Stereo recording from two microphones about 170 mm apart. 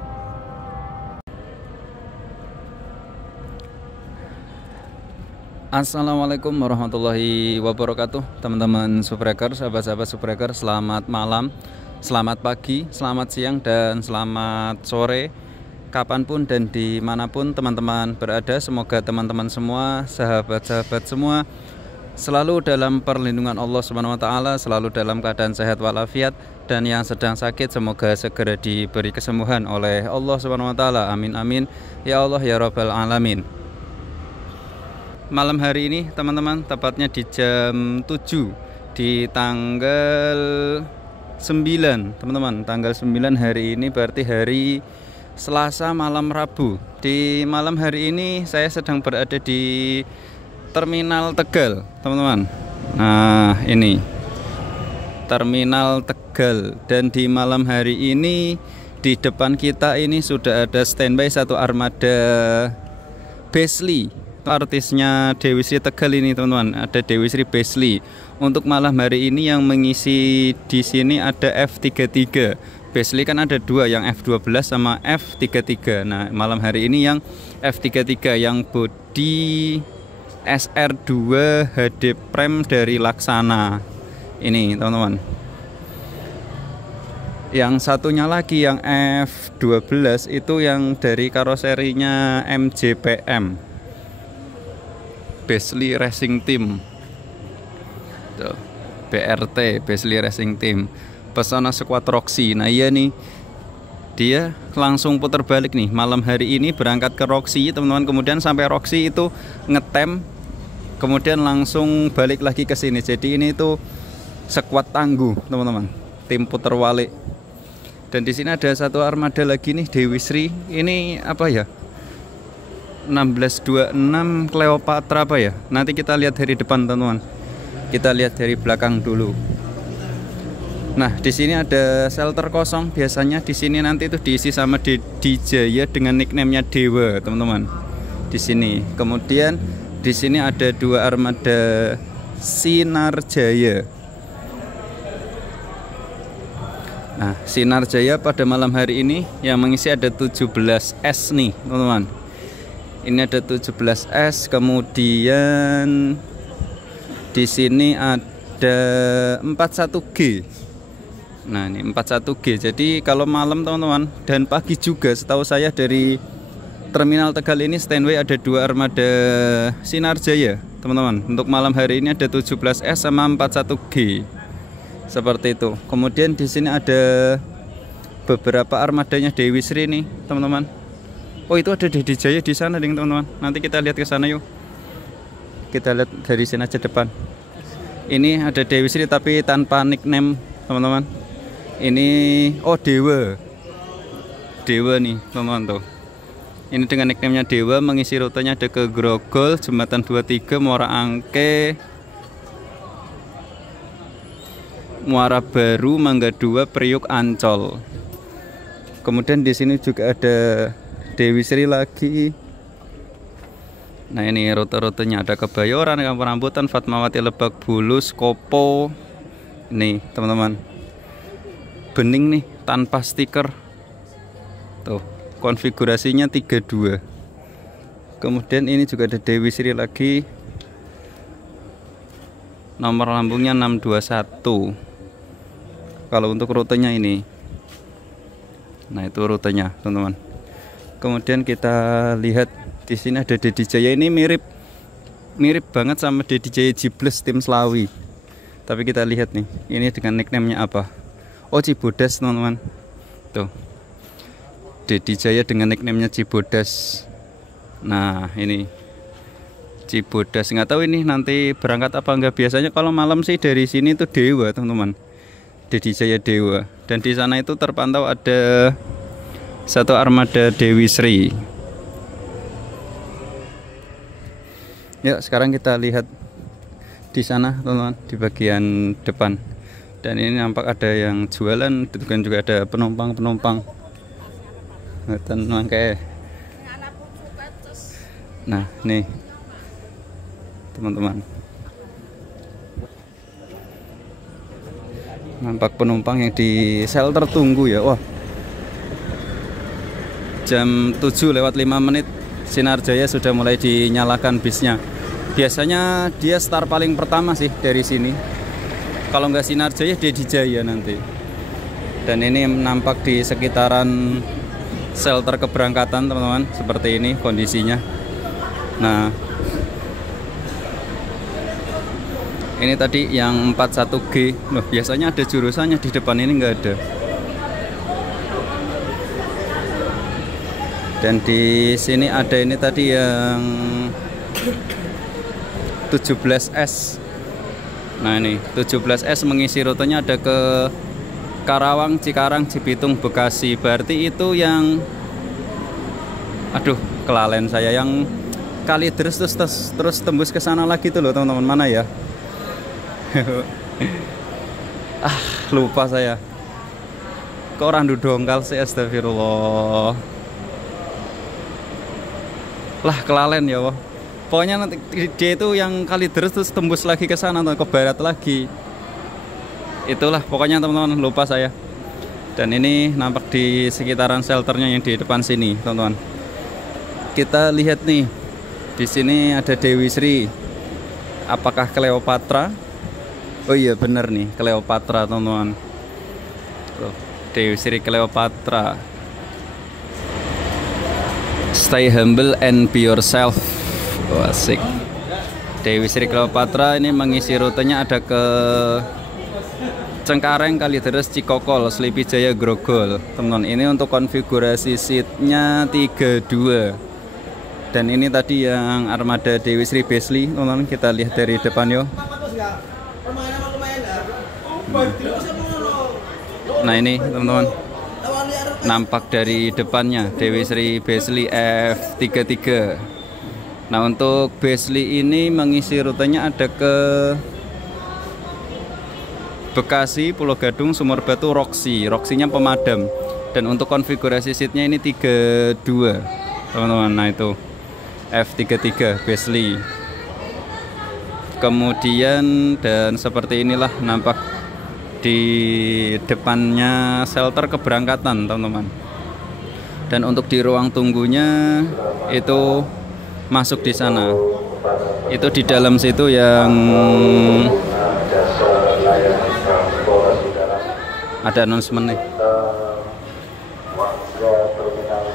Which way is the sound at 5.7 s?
10° right (ahead or behind).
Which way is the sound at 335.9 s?
10° right (ahead or behind).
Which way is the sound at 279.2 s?
10° right (ahead or behind).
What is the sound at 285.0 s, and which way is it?
Speech, 25° right (ahead or behind).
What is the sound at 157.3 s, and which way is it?
A man's voice, 15° right (ahead or behind).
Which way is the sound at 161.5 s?
5° right (ahead or behind).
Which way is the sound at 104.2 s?
5° right (ahead or behind).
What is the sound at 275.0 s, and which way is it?
Speech, 20° right (ahead or behind).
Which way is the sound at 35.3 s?
5° right (ahead or behind).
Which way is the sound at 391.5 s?
5° right (ahead or behind).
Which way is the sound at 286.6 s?
65° right (ahead or behind).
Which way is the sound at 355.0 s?
10° right (ahead or behind).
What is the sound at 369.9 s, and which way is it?
Speech, 5° right (ahead or behind).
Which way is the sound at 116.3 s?
10° right (ahead or behind).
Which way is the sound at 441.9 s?
5° right (ahead or behind).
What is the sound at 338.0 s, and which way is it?
Speech, 5° right (ahead or behind).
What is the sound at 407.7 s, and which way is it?
Speech, 15° right (ahead or behind).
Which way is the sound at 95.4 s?
10° right (ahead or behind).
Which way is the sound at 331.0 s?
15° right (ahead or behind).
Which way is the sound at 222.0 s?
15° right (ahead or behind).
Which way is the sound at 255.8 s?
15° right (ahead or behind).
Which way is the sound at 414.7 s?
55° left (ahead or behind).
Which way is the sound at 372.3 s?
10° right (ahead or behind).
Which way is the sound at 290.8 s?
10° right (ahead or behind).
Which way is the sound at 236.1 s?
10° right (ahead or behind).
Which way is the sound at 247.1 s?
20° right (ahead or behind).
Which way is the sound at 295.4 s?
15° right (ahead or behind).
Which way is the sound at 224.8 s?
10° right (ahead or behind).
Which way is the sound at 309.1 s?
10° right (ahead or behind).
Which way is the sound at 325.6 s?
10° right (ahead or behind).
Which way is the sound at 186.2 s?
20° right (ahead or behind).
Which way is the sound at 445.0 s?
10° right (ahead or behind).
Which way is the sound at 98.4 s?
Centre (ahead or behind).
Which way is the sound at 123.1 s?
5° right (ahead or behind).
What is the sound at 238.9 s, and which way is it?
Speech, 10° right (ahead or behind).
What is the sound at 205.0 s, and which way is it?
Speech, 5° right (ahead or behind).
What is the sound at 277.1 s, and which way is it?
Speech, 25° right (ahead or behind).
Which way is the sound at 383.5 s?
20° right (ahead or behind).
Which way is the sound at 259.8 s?
5° right (ahead or behind).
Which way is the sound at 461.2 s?
10° right (ahead or behind).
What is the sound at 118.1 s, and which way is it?
Speech, 10° right (ahead or behind).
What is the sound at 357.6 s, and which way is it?
Speech, 10° right (ahead or behind).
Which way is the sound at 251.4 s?
20° right (ahead or behind).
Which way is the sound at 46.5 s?
10° right (ahead or behind).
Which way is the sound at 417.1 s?
10° left (ahead or behind).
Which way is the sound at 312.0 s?
15° right (ahead or behind).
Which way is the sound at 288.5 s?
10° right (ahead or behind).